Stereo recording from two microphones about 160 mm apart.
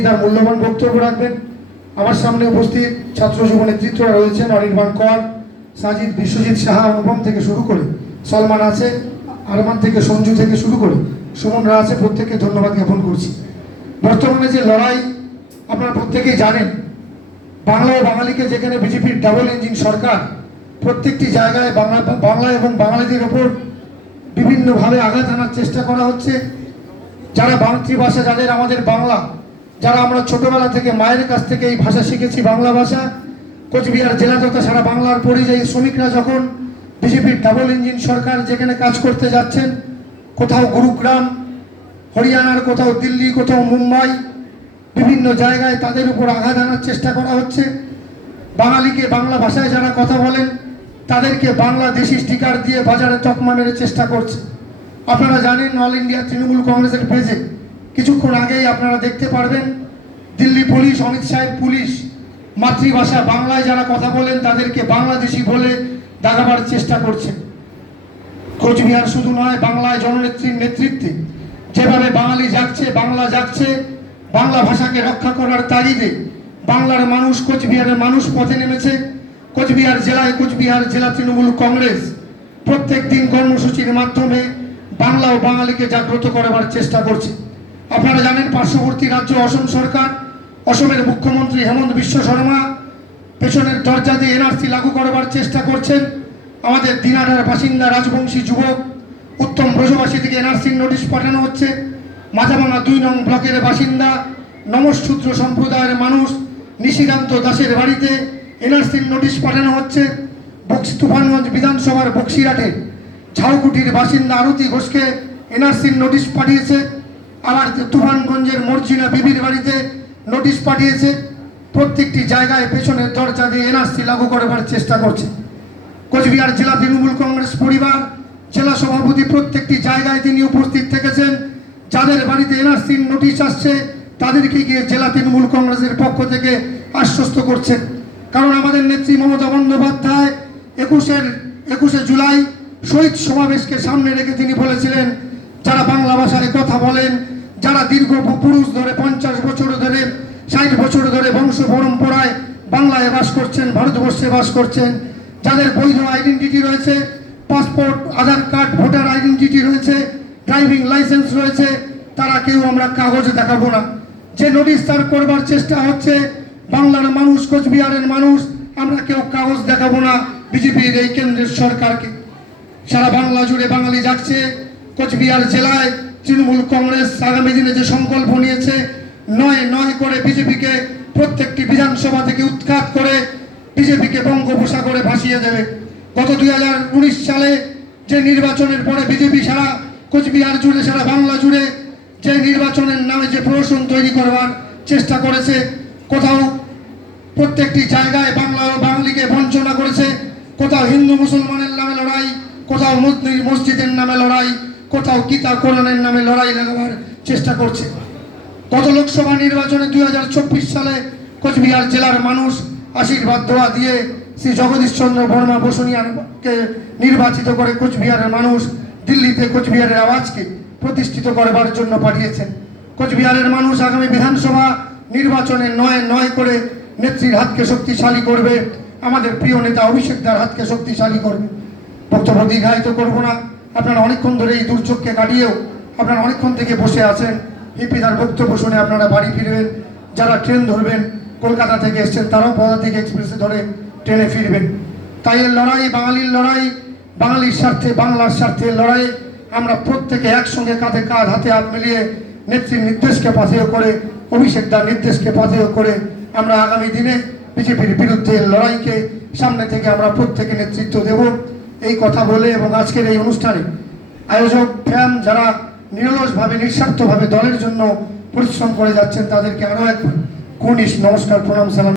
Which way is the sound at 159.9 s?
45° left (ahead or behind).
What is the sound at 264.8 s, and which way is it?
A man's voice, 45° left (ahead or behind).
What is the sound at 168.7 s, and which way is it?
A man's voice, 40° left (ahead or behind).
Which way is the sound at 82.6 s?
45° left (ahead or behind).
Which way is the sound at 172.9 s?
40° left (ahead or behind).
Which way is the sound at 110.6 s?
40° left (ahead or behind).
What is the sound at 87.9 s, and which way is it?
Speech, 45° left (ahead or behind).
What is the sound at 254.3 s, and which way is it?
A man's voice, 40° left (ahead or behind).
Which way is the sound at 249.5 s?
40° left (ahead or behind).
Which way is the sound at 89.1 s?
40° left (ahead or behind).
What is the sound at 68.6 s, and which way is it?
Speech, 40° left (ahead or behind).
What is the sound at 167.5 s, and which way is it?
A man's voice, 45° left (ahead or behind).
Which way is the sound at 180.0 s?
45° left (ahead or behind).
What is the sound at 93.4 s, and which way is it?
A man's voice, 45° left (ahead or behind).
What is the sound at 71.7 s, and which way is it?
Speech, 40° left (ahead or behind).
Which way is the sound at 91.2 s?
45° left (ahead or behind).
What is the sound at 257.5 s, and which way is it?
A man's voice, 40° left (ahead or behind).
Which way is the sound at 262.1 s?
45° left (ahead or behind).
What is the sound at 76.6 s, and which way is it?
Speech, 45° left (ahead or behind).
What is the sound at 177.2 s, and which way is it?
A man's voice, 45° left (ahead or behind).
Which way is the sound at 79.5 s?
45° left (ahead or behind).